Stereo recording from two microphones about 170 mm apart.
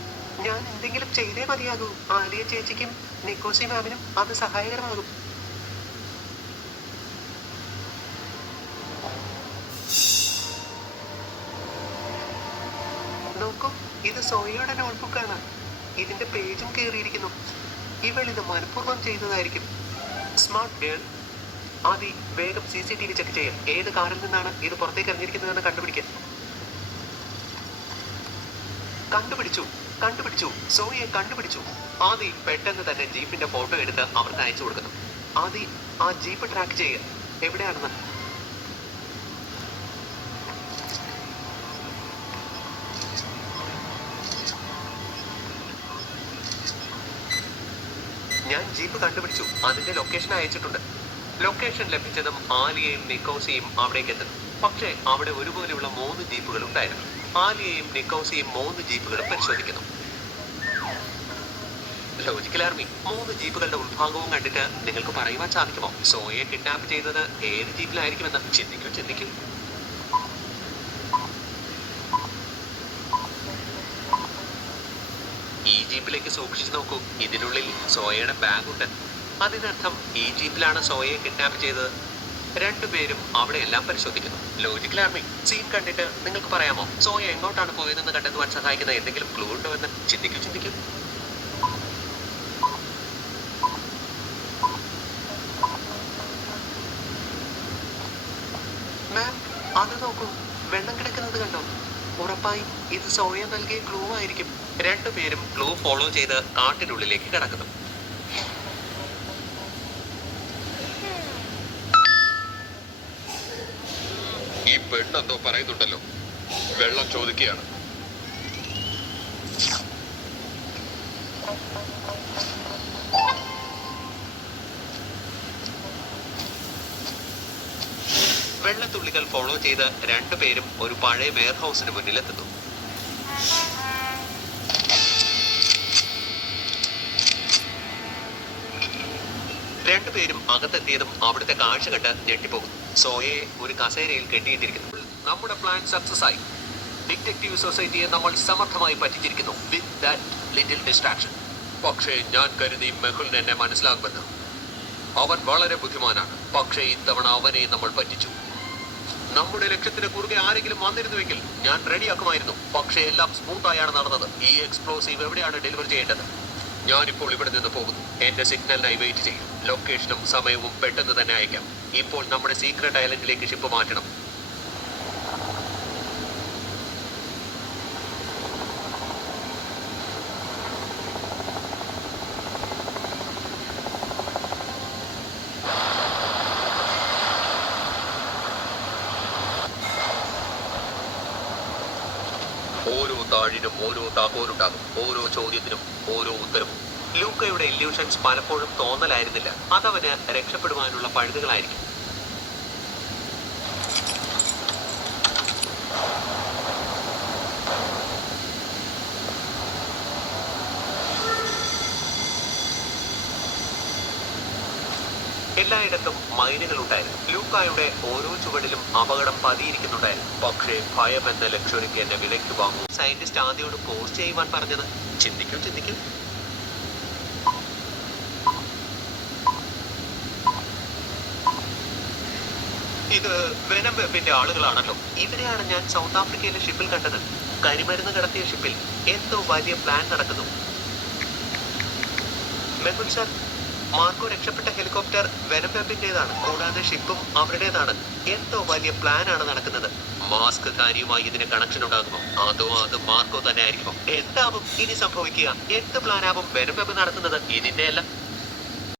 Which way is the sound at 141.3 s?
10° left (ahead or behind).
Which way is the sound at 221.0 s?
15° left (ahead or behind).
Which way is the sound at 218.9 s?
10° left (ahead or behind).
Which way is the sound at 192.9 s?
10° left (ahead or behind).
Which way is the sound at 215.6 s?
15° left (ahead or behind).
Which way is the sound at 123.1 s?
5° left (ahead or behind).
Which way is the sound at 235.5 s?
15° left (ahead or behind).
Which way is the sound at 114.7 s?
10° left (ahead or behind).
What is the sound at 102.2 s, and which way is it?
Speech, centre (ahead or behind).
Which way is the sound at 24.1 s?
10° left (ahead or behind).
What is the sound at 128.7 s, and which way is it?
Speech, 10° left (ahead or behind).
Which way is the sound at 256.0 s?
10° left (ahead or behind).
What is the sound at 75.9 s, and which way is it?
Speech, centre (ahead or behind).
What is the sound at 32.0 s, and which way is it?
Speech, 15° left (ahead or behind).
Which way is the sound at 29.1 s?
10° left (ahead or behind).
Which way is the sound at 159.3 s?
10° left (ahead or behind).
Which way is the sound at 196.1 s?
10° left (ahead or behind).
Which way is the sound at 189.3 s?
15° left (ahead or behind).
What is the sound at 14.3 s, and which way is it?
Speech, 10° left (ahead or behind).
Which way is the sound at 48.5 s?
10° left (ahead or behind).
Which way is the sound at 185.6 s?
15° left (ahead or behind).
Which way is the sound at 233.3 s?
15° left (ahead or behind).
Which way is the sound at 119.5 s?
5° left (ahead or behind).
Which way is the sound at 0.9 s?
10° left (ahead or behind).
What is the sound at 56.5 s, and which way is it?
Speech, centre (ahead or behind).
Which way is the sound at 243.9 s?
15° left (ahead or behind).